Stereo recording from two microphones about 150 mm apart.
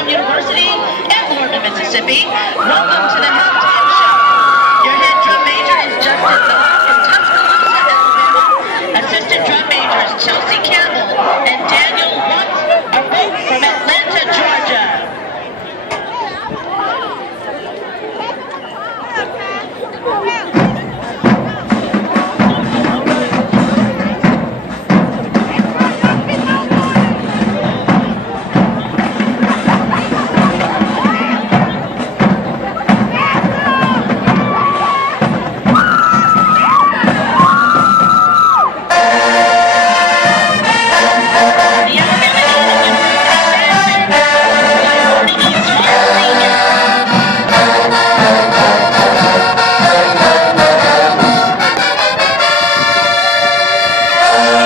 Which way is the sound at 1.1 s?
60° left (ahead or behind).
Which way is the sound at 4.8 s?
60° left (ahead or behind).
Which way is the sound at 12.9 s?
60° left (ahead or behind).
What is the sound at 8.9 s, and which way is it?
Chatter, 55° left (ahead or behind).